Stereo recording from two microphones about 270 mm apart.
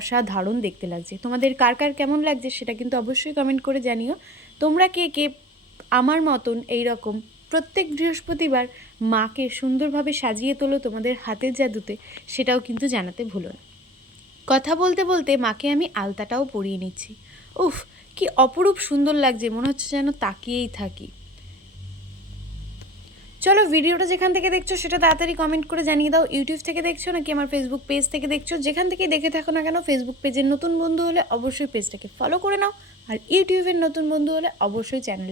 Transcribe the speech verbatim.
অসাধারণ দেখতে লাগছে। তোমাদের কার কার কেমন লাগছে সেটা কিন্তু অবশ্যই কমেন্ট করে জানিও। তোমরা কে কে আমার মতন এই রকম প্রত্যেক বৃহস্পতিবার মাকে সুন্দরভাবে সাজিয়ে তোলো তোমাদের হাতের জাদুতে, সেটাও কিন্তু জানাতে ভুলো না। কথা বলতে বলতে মাকে আমি আলতাটাও পরিয়ে নিচ্ছি। উফ, কি অপরূপ সুন্দর লাগছে, মনে হচ্ছে যেন তাকিয়েই থাকি। চলো ভিডিওটা যেখান থেকে দেখছো সেটা তাড়াতাড়ি কমেন্ট করে জানিয়ে দাও। ইউটিউব থেকে দেখছো নাকি আমার ফেসবুক পেজ থেকে দেখছো, যেখান থেকেই দেখে থাকো না কেন ফেসবুক পেজের নতুন বন্ধু হলে অবশ্যই পেজটাকে ফলো করে নাও, আর ইউটিউবের নতুন বন্ধু হলে অবশ্যই চ্যানেল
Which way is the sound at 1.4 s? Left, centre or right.
Centre.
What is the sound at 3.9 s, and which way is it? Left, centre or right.
Speech, right.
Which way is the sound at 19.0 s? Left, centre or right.
Centre.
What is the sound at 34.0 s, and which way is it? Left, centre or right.
Speech, right.